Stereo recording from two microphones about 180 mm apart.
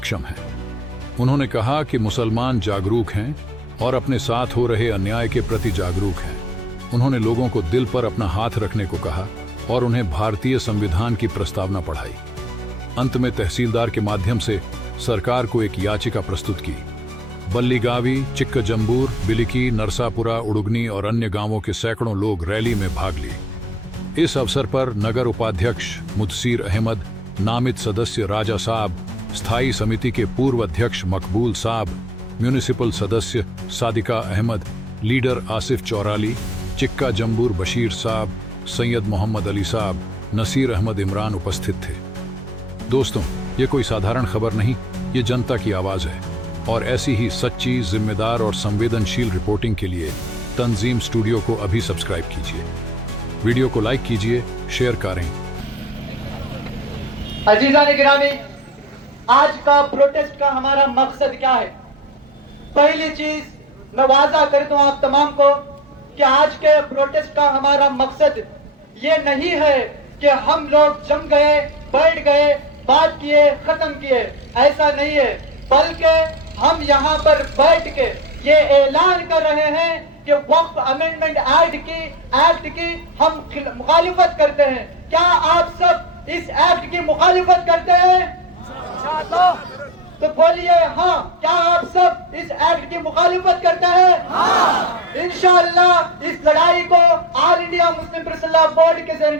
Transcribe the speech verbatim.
सक्षम है। उन्होंने कहा कि मुसलमान जागरूक हैं और अपने साथ हो रहे अन्याय के प्रति जागरूक हैं। उन्होंने लोगों को दिल पर अपना हाथ रखने को कहा और उन्हें भारतीय संविधान की प्रस्तावना पढ़ाई। अंत में तहसीलदार के माध्यम से सरकार को एक याचिका प्रस्तुत की। बल्लीगावी, चिक्कजंबूर, बिलिकी, नरसापुरा, उड़ुगनी और अन्य गांवों के सैकड़ों लोग रैली में भाग लिए। इस अवसर पर नगर उपाध्यक्ष मुदसीर अहमद, नामित सदस्य राजा साहब, स्थायी समिति के पूर्व अध्यक्ष मकबूल साहब, म्यूनिसिपल सदस्य सादिका अहमद, लीडर आसिफ चौराली, चिक्काजंबूर बशीर साहब, सैयद मोहम्मद अली साहब, नसीर अहमद इमरान उपस्थित थे। दोस्तों, ये कोई साधारण खबर नहीं, ये जनता की आवाज़ है। और ऐसी ही सच्ची, जिम्मेदार और संवेदनशील रिपोर्टिंग के लिए तंजीम स्टूडियो को अभी सब्सक्राइब कीजिए। वीडियो को लाइक कीजिए, शेयर करें। अजीज़ान गिरामी, आज का प्रोटेस्ट का हमारा मकसद क्या है? पहली चीज मैं वादा कर दूं आप तमाम को कि आज के प्रोटेस्ट का हमारा मकसद ये नहीं है कि हम लोग जम गए, बैठ गए, बात किए, खत्म किए, ऐसा नहीं है। बल्कि हम यहाँ पर बैठ के ये ऐलान कर रहे हैं कि वक्फ अमेंडमेंट एक्ट की एक्ट की हम मुखालिफत करते हैं। क्या आप सब इस एक्ट की मुखालिफत करते हैं? तो बोलिए हाँ। क्या आप सब इस एक्ट की मुखालिफत करते हैं? हाँ। इंशाअल्लाह इस लड़ाई को all India Muslim personal law board के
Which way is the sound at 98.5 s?
40° right (ahead or behind).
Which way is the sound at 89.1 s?
15° left (ahead or behind).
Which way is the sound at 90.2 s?
40° right (ahead or behind).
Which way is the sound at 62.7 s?
35° right (ahead or behind).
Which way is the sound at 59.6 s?
30° right (ahead or behind).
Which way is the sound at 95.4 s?
35° right (ahead or behind).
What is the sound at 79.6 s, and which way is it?
Speech, 35° right (ahead or behind).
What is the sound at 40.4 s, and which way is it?
Speech, centre (ahead or behind).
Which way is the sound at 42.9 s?
Centre (ahead or behind).